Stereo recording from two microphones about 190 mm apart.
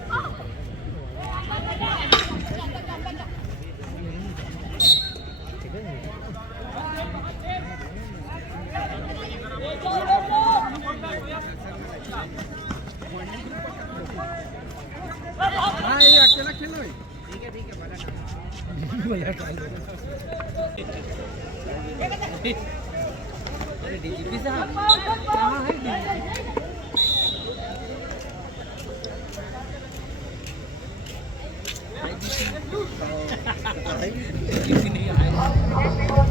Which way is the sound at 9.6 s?
35° left (ahead or behind).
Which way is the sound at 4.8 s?
20° left (ahead or behind).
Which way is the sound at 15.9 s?
75° right (ahead or behind).